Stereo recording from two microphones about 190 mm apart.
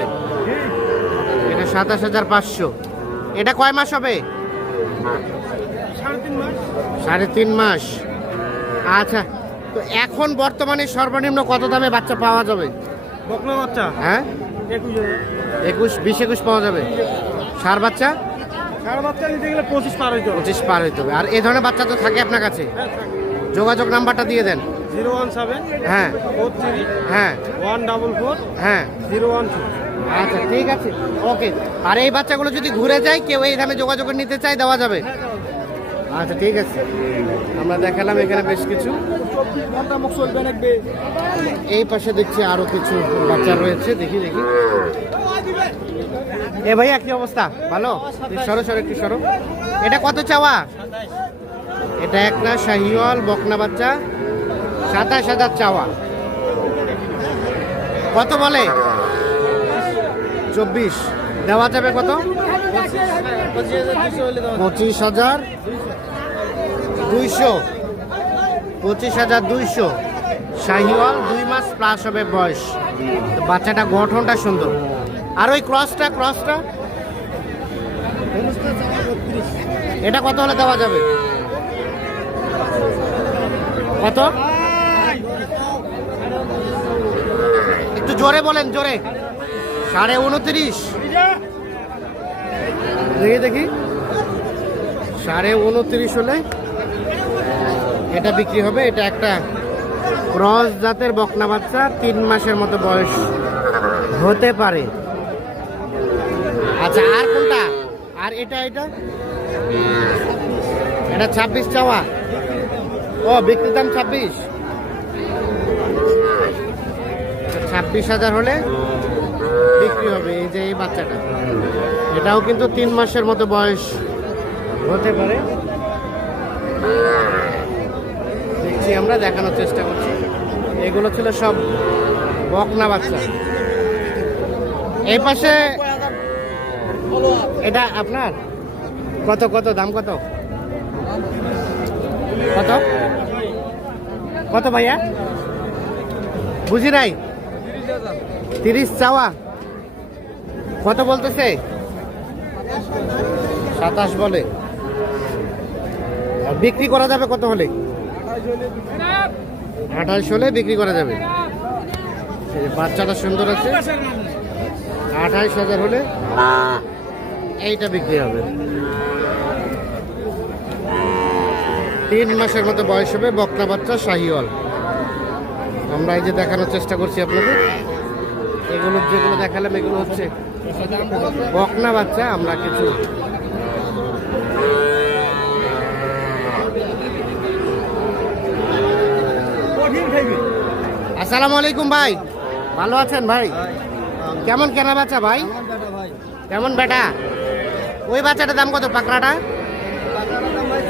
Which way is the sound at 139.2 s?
20° right (ahead or behind).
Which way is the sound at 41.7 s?
20° right (ahead or behind).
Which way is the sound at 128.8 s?
5° left (ahead or behind).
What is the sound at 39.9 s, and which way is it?
Speech, 30° left (ahead or behind).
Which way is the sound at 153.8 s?
Centre (ahead or behind).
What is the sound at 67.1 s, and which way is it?
A man's voice, centre (ahead or behind).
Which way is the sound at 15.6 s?
5° right (ahead or behind).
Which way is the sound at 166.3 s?
10° right (ahead or behind).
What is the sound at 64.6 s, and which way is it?
Speech, 25° right (ahead or behind).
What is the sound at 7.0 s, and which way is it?
Speech, centre (ahead or behind).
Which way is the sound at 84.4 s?
50° left (ahead or behind).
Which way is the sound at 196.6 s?
Centre (ahead or behind).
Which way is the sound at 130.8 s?
10° left (ahead or behind).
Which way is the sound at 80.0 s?
10° right (ahead or behind).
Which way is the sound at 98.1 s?
Centre (ahead or behind).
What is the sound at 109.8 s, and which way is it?
Speech, 60° right (ahead or behind).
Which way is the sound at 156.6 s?
10° right (ahead or behind).